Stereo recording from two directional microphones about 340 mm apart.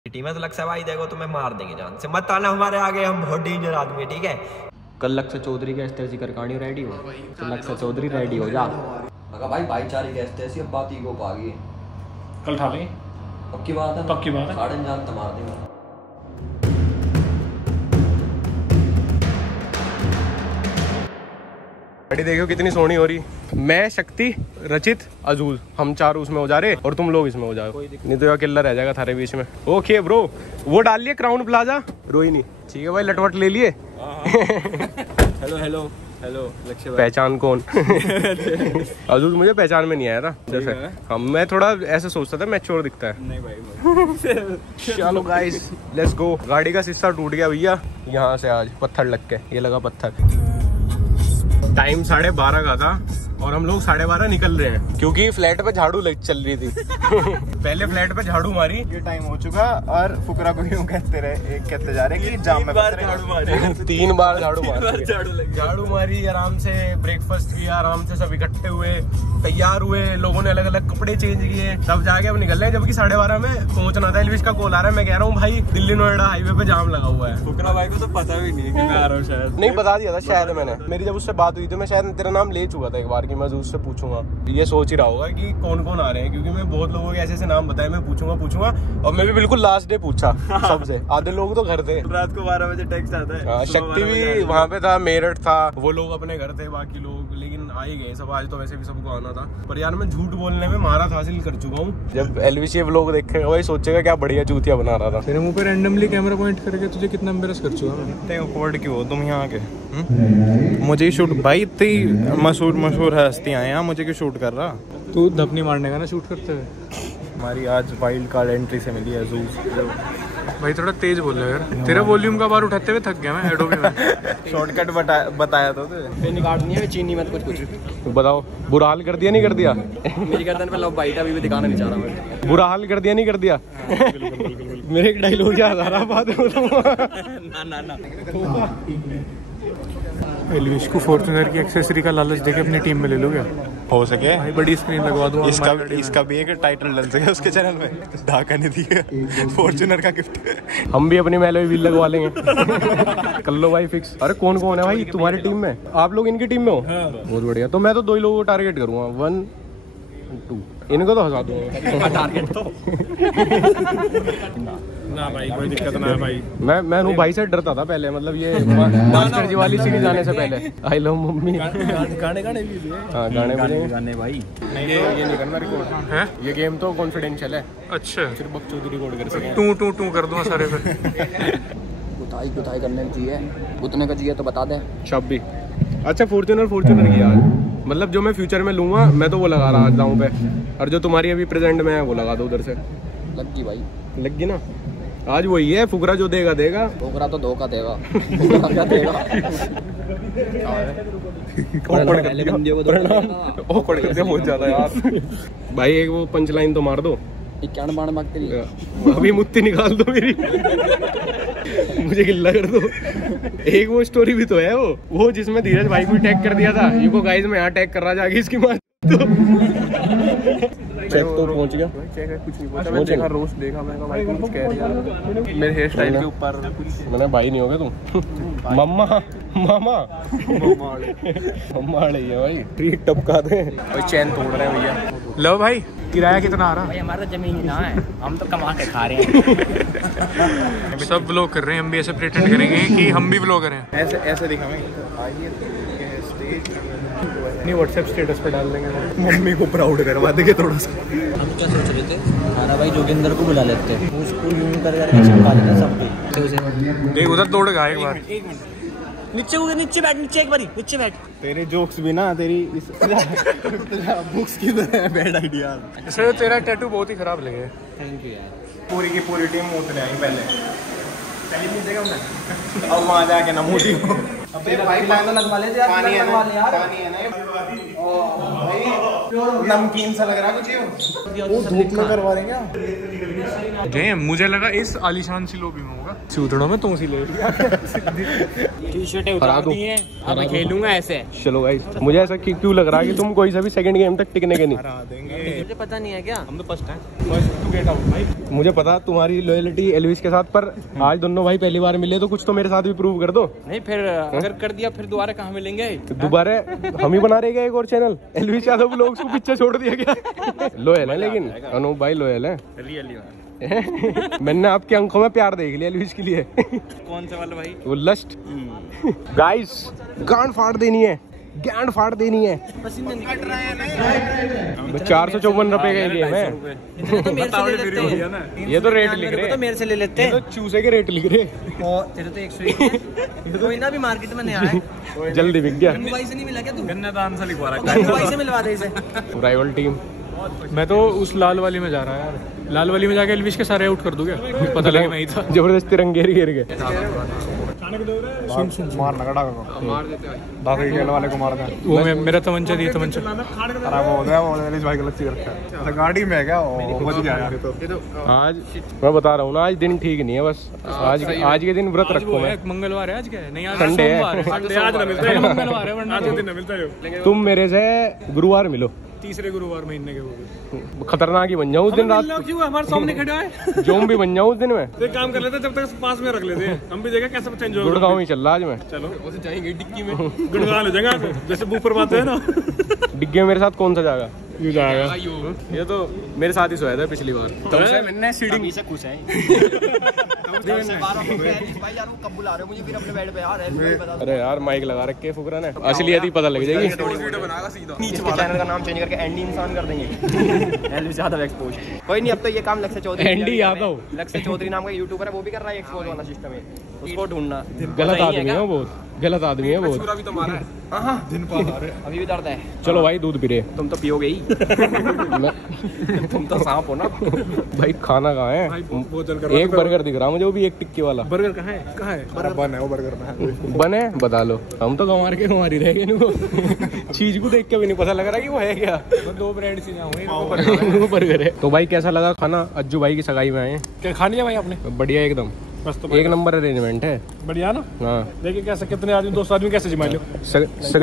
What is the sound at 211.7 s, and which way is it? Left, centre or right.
A man's voice, centre.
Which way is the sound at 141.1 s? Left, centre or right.
Centre.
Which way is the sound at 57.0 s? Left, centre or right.
Centre.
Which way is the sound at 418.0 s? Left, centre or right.
Centre.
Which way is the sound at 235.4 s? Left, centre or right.
Centre.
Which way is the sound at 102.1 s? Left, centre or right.
Centre.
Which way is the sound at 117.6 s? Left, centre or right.
Centre.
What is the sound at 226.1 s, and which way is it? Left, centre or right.
A man's voice, centre.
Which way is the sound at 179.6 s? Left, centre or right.
Centre.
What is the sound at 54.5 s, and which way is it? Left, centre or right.
Speech, centre.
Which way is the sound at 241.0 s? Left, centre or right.
Centre.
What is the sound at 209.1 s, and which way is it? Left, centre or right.
A man's voice, centre.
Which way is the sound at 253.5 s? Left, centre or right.
Centre.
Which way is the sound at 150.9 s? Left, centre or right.
Centre.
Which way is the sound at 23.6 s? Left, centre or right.
Centre.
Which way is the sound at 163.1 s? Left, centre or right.
Centre.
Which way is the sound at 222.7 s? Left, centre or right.
Centre.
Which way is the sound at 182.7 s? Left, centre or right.
Centre.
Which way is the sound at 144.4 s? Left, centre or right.
Centre.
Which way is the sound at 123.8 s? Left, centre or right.
Centre.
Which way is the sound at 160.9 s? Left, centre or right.
Centre.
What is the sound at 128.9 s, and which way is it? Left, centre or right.
A man's voice, centre.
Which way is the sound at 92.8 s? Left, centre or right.
Centre.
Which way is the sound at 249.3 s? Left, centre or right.
Centre.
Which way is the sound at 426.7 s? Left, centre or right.
Centre.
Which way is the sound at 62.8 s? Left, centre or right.
Right.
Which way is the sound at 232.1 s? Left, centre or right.
Centre.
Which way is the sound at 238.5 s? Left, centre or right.
Centre.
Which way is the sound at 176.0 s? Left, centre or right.
Centre.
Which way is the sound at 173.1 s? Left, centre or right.
Centre.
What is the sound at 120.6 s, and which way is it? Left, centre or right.
A man's voice, centre.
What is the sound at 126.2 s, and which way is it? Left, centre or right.
A man's voice, centre.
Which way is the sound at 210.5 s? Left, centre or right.
Centre.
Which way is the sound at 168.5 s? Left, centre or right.
Centre.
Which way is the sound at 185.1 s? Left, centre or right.
Centre.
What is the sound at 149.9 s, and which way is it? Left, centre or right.
Speech, right.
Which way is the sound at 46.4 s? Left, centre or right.
Centre.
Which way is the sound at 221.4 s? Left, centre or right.
Centre.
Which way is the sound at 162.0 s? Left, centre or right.
Centre.